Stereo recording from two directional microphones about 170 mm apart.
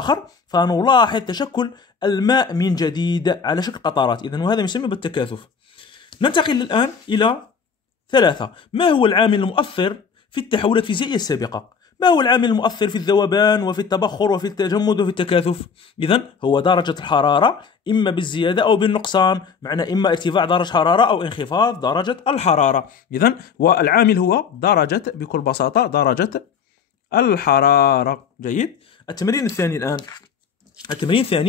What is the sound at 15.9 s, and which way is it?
Speech, 35° left (ahead or behind).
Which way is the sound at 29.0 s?
20° left (ahead or behind).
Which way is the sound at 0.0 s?
25° left (ahead or behind).